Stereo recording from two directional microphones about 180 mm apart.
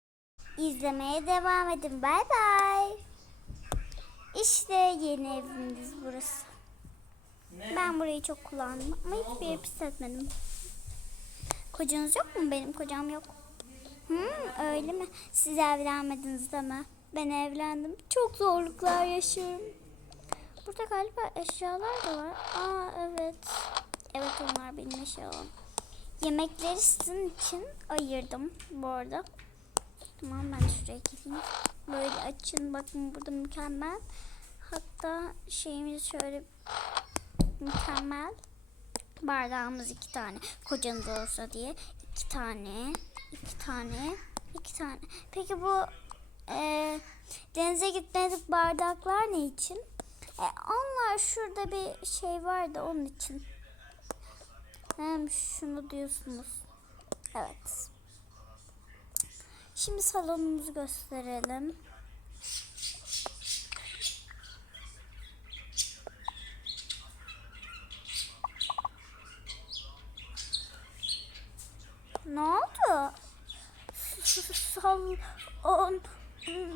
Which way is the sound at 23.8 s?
25° left (ahead or behind).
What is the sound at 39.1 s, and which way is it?
A woman's voice, centre (ahead or behind).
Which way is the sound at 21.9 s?
25° left (ahead or behind).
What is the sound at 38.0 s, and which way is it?
A child's voice, centre (ahead or behind).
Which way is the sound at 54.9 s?
Centre (ahead or behind).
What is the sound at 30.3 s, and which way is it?
A child's voice, centre (ahead or behind).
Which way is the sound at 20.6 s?
Centre (ahead or behind).